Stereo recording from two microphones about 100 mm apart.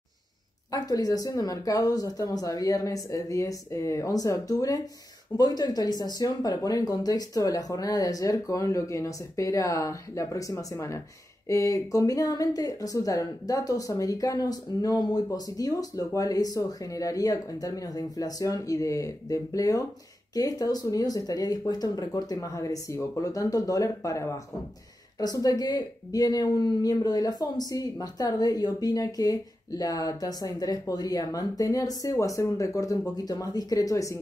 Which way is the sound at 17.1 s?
35° left (ahead or behind).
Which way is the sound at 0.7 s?
40° left (ahead or behind).